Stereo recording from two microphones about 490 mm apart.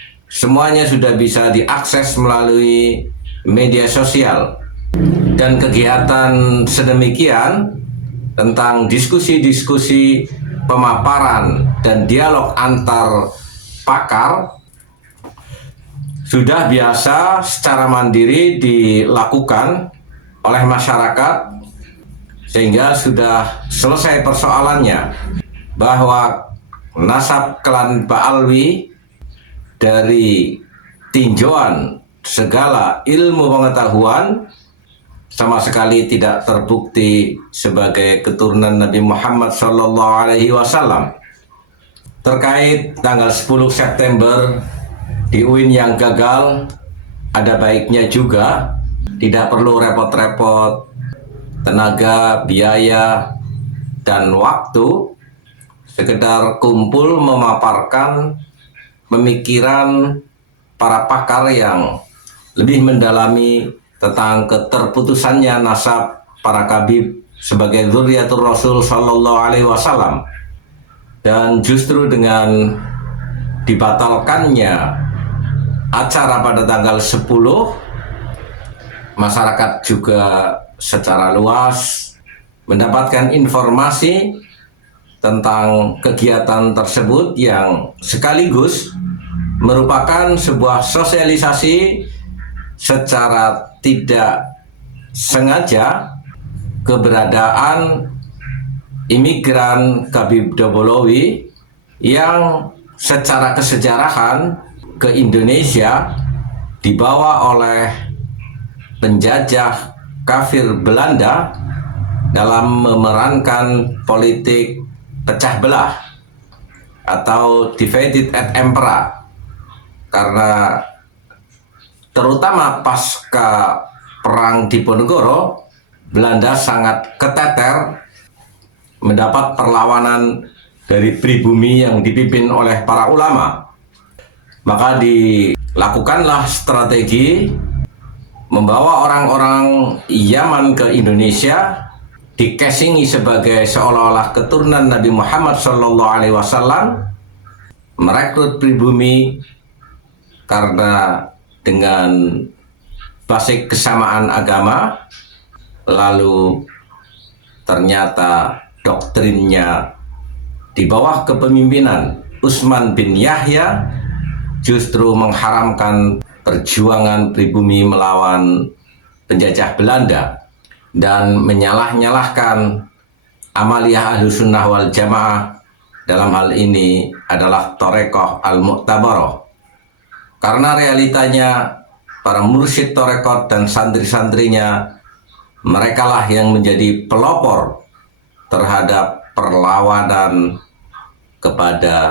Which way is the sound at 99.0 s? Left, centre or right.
Left.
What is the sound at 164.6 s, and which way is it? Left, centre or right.
Speech, left.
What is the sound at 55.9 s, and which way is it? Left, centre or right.
Speech, left.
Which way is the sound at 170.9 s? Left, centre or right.
Left.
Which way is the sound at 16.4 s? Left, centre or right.
Left.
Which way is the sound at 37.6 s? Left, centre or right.
Left.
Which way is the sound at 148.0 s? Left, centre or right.
Left.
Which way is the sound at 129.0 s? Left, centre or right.
Left.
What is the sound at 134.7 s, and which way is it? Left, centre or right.
A man's voice, left.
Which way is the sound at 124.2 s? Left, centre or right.
Left.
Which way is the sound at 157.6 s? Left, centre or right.
Left.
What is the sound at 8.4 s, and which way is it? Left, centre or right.
Speech, left.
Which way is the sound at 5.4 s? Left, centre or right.
Left.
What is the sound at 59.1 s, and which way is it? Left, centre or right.
Speech, left.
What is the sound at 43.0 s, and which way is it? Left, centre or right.
Speech, left.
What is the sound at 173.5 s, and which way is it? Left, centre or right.
Speech, left.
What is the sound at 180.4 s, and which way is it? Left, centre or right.
Speech, left.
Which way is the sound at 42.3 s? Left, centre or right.
Left.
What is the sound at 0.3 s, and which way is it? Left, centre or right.
Speech, left.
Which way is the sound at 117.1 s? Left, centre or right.
Left.